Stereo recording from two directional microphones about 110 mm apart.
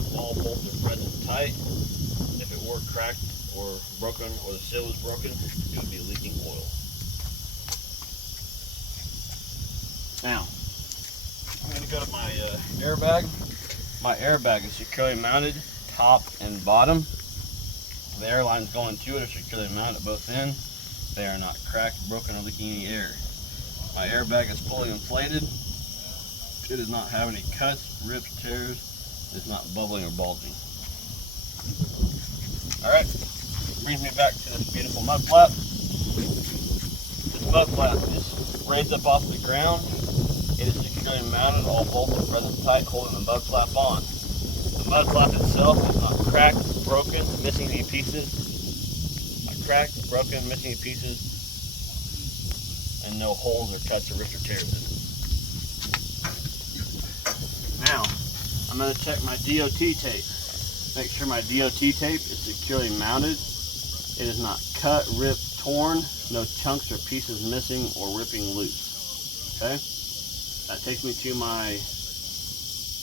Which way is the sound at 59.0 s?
45° right (ahead or behind).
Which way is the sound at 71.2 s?
40° right (ahead or behind).